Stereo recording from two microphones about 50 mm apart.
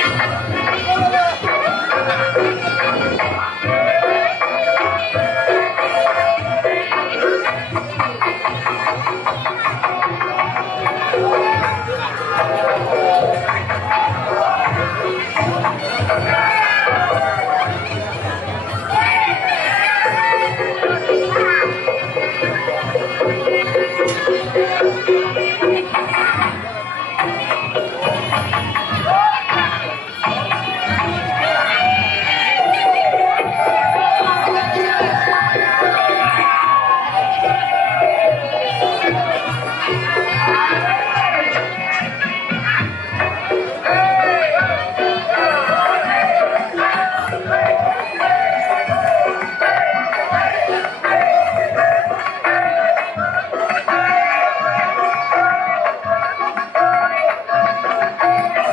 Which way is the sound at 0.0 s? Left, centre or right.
Left.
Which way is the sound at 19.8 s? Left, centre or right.
Left.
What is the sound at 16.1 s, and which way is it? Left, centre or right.
Music, left.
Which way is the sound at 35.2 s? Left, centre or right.
Left.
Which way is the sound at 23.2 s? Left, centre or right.
Left.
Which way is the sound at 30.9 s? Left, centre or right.
Centre.